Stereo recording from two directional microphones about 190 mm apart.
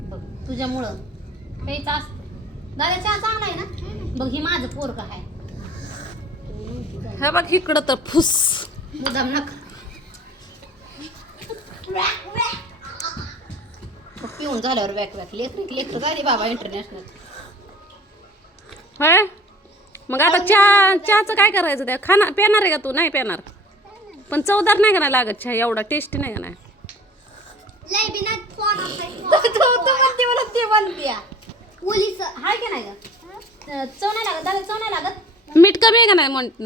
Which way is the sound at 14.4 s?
20° right (ahead or behind).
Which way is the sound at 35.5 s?
15° left (ahead or behind).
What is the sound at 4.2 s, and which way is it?
A woman's voice, 20° right (ahead or behind).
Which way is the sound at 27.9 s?
55° right (ahead or behind).